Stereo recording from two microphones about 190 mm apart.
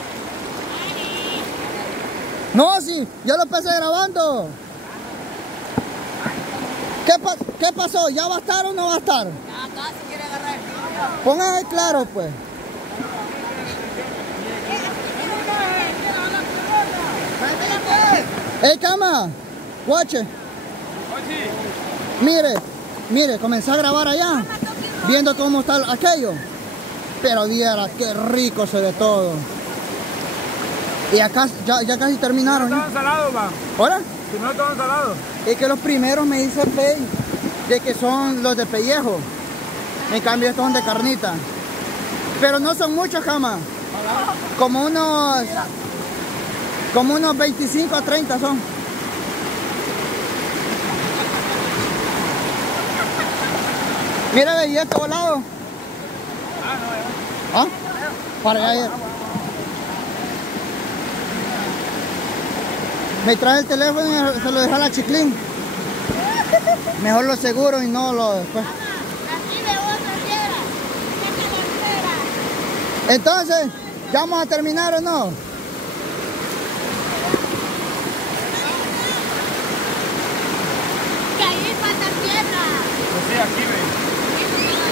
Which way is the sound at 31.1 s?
25° right (ahead or behind).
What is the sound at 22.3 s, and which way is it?
Speech, 25° right (ahead or behind).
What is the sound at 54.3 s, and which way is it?
Speech, centre (ahead or behind).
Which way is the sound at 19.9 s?
25° right (ahead or behind).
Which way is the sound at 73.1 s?
20° right (ahead or behind).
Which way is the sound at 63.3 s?
20° left (ahead or behind).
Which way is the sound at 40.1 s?
10° left (ahead or behind).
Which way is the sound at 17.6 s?
35° right (ahead or behind).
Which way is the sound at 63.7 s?
15° left (ahead or behind).